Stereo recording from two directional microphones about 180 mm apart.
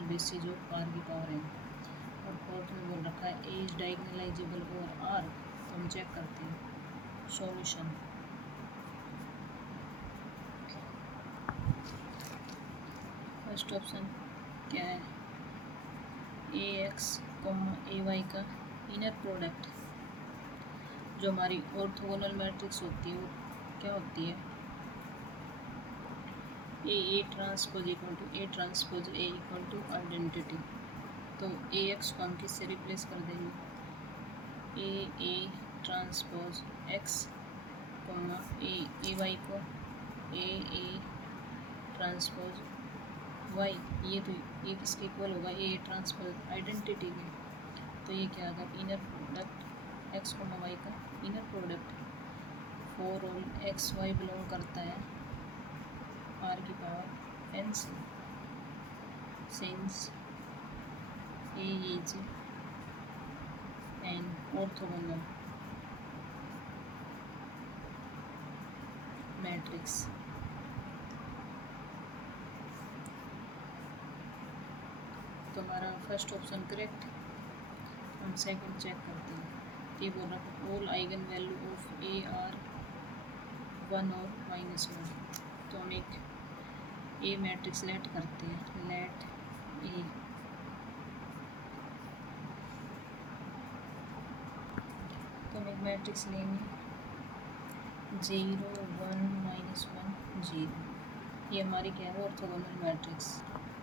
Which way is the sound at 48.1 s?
65° right (ahead or behind).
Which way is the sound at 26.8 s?
20° right (ahead or behind).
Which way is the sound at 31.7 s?
65° right (ahead or behind).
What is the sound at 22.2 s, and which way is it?
Speech, 55° right (ahead or behind).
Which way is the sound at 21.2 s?
65° right (ahead or behind).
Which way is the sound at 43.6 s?
60° right (ahead or behind).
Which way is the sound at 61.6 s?
70° right (ahead or behind).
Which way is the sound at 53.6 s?
60° right (ahead or behind).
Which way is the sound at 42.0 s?
65° right (ahead or behind).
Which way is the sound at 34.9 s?
70° right (ahead or behind).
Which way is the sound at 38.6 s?
65° right (ahead or behind).